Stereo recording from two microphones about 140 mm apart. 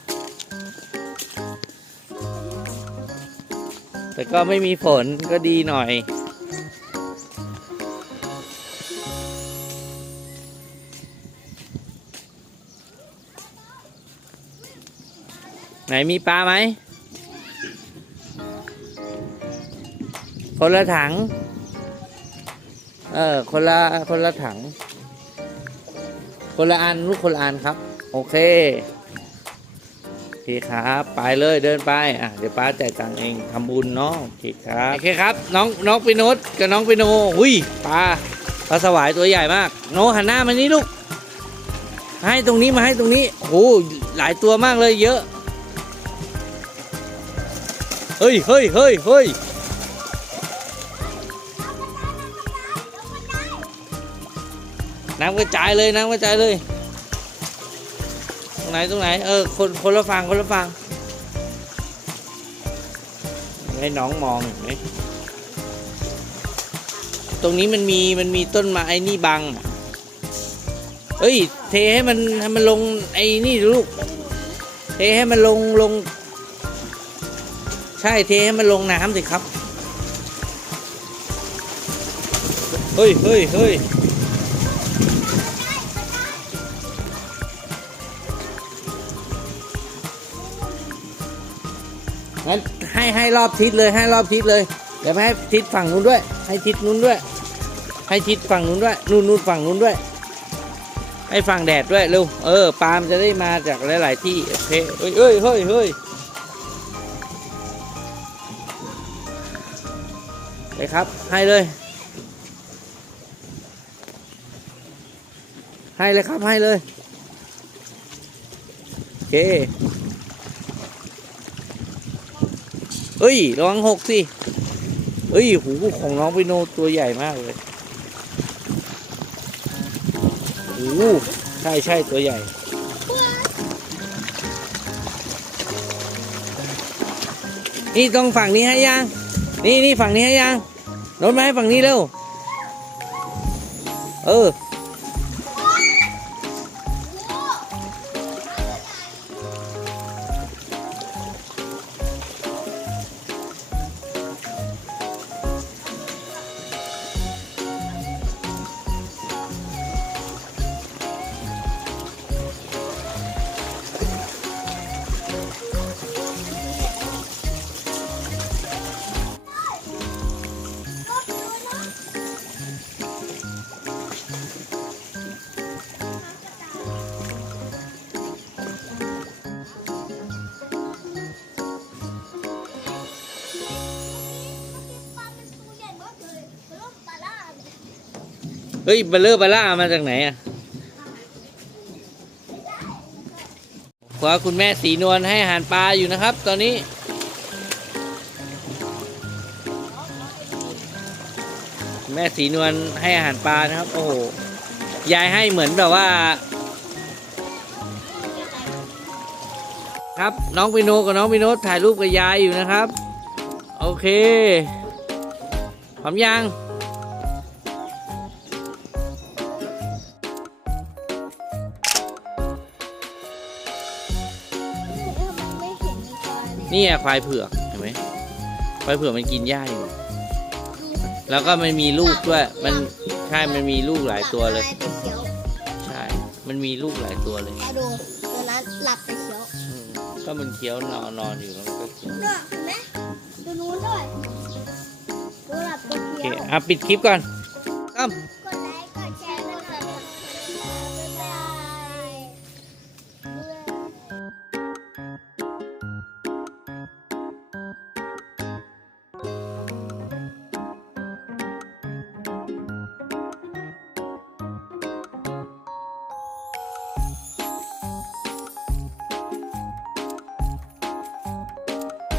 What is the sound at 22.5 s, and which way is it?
Clip-clop, centre (ahead or behind).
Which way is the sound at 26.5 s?
35° right (ahead or behind).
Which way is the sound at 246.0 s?
Centre (ahead or behind).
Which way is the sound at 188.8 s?
Centre (ahead or behind).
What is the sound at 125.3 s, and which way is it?
Speech, 10° right (ahead or behind).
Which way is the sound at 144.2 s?
15° right (ahead or behind).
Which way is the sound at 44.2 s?
Centre (ahead or behind).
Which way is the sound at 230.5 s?
Centre (ahead or behind).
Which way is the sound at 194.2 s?
Centre (ahead or behind).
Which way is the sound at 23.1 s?
20° right (ahead or behind).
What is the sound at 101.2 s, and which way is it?
Speech, 5° right (ahead or behind).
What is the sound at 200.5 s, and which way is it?
Music, 25° left (ahead or behind).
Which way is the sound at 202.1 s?
Centre (ahead or behind).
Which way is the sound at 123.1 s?
10° right (ahead or behind).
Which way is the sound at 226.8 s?
5° right (ahead or behind).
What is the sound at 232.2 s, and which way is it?
Speech, 5° right (ahead or behind).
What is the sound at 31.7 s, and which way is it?
Speech, 10° left (ahead or behind).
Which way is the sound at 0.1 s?
20° right (ahead or behind).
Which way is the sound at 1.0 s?
5° right (ahead or behind).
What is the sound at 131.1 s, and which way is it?
Speech, 10° right (ahead or behind).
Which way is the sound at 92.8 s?
15° right (ahead or behind).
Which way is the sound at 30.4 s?
20° right (ahead or behind).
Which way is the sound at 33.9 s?
30° left (ahead or behind).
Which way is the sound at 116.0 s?
20° right (ahead or behind).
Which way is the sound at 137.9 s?
5° right (ahead or behind).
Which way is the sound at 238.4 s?
50° right (ahead or behind).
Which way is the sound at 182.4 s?
Centre (ahead or behind).